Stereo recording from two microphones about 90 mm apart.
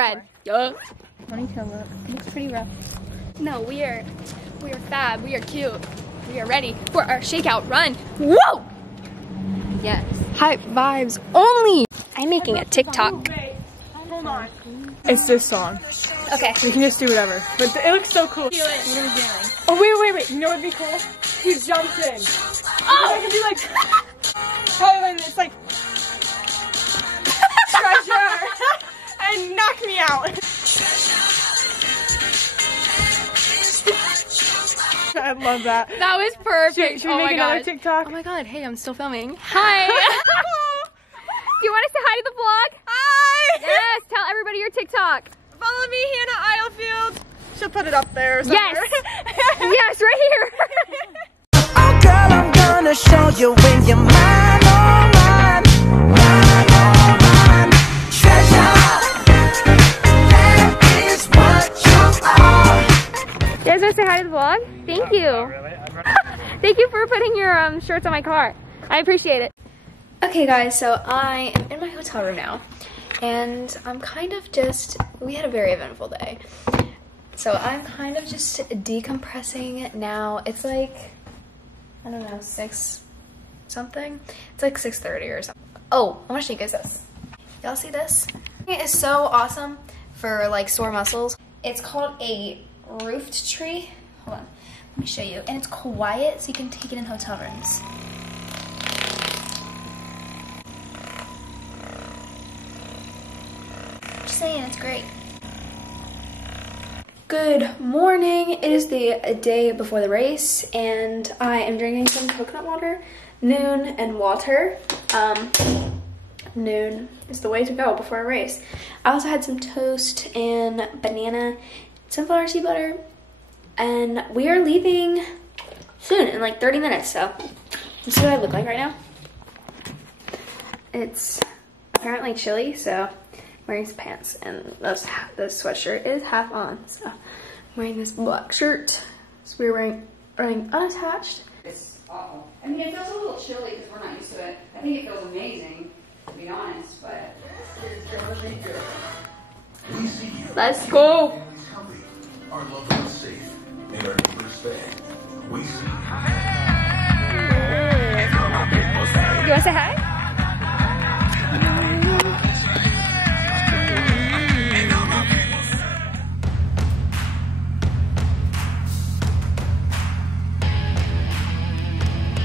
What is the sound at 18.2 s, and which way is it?
A woman's voice, 35° left (ahead or behind).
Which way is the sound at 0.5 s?
15° right (ahead or behind).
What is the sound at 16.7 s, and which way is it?
Speech, 20° left (ahead or behind).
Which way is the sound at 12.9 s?
Centre (ahead or behind).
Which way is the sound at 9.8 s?
20° left (ahead or behind).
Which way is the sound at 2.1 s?
20° left (ahead or behind).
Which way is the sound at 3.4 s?
5° right (ahead or behind).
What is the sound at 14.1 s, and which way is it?
A woman's voice, 20° left (ahead or behind).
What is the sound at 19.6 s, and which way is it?
Speech, 20° left (ahead or behind).